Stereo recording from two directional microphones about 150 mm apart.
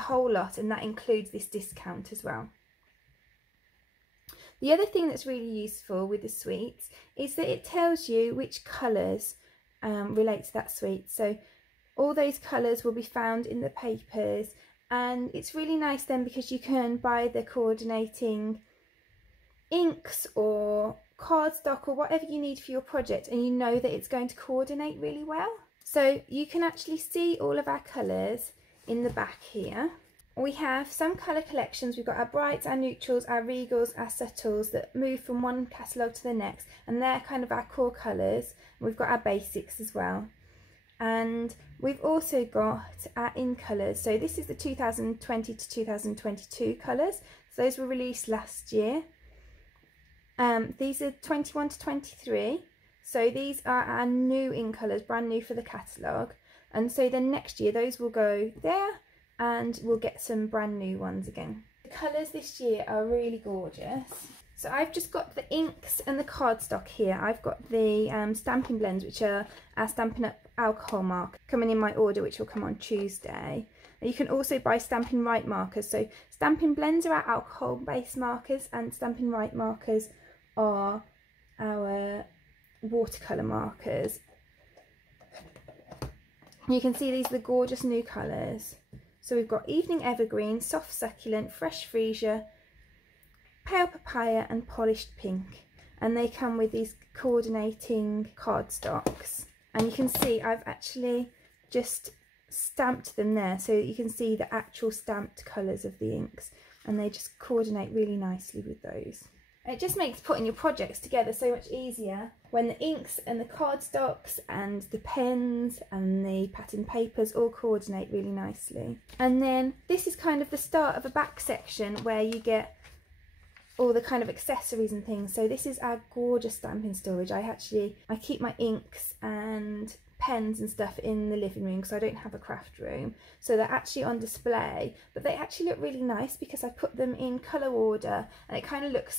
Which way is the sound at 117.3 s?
10° right (ahead or behind).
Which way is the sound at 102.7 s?
20° right (ahead or behind).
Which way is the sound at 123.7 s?
25° right (ahead or behind).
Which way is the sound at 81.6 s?
40° right (ahead or behind).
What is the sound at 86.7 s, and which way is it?
Speech, 20° right (ahead or behind).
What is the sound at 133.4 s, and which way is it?
Speech, 30° right (ahead or behind).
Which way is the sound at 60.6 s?
15° right (ahead or behind).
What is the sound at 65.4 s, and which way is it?
A woman's voice, 30° right (ahead or behind).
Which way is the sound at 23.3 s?
25° right (ahead or behind).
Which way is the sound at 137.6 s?
5° right (ahead or behind).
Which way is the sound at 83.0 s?
25° right (ahead or behind).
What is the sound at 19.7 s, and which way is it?
A woman's voice, 25° right (ahead or behind).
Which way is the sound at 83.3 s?
10° right (ahead or behind).